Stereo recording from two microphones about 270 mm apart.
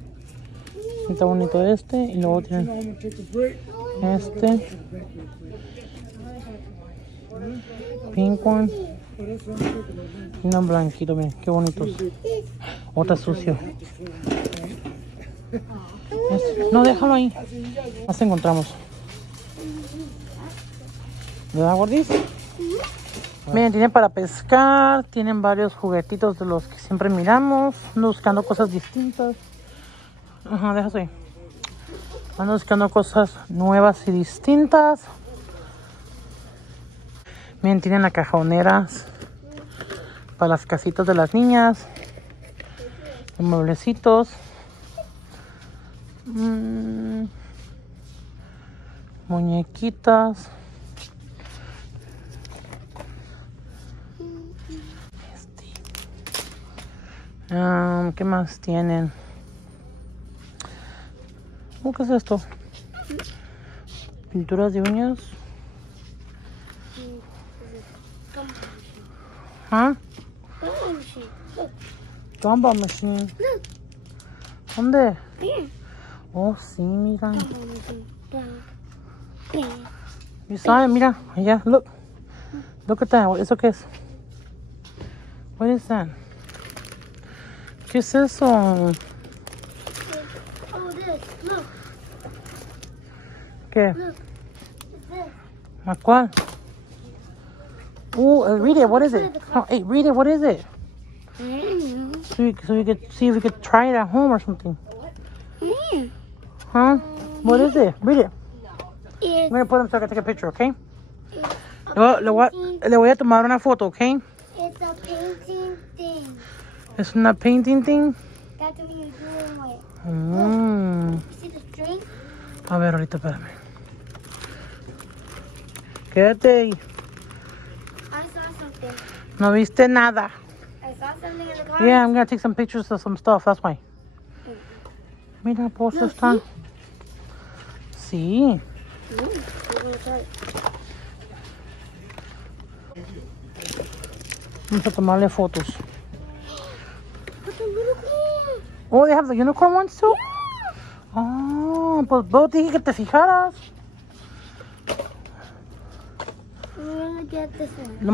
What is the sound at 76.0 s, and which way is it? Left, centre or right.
Speech, centre.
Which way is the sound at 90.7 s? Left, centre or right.
Right.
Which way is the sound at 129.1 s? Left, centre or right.
Centre.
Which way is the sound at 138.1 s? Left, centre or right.
Centre.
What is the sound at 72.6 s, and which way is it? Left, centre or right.
Speech, left.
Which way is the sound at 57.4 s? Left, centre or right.
Centre.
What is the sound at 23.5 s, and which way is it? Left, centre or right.
Speech, centre.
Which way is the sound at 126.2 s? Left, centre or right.
Centre.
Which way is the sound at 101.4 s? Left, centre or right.
Right.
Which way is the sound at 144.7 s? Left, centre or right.
Centre.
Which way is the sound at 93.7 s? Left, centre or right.
Centre.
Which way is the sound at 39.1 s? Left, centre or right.
Centre.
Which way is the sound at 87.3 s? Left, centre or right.
Centre.